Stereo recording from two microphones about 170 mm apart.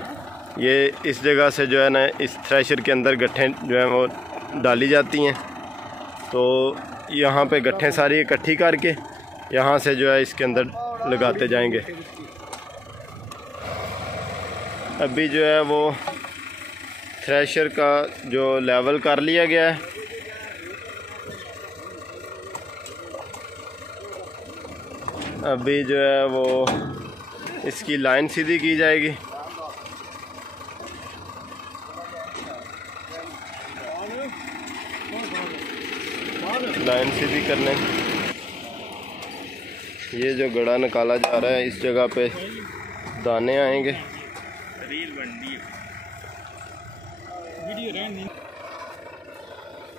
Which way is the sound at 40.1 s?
Centre (ahead or behind).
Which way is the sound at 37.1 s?
50° right (ahead or behind).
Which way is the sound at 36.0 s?
65° right (ahead or behind).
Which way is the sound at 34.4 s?
75° right (ahead or behind).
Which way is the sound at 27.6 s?
Centre (ahead or behind).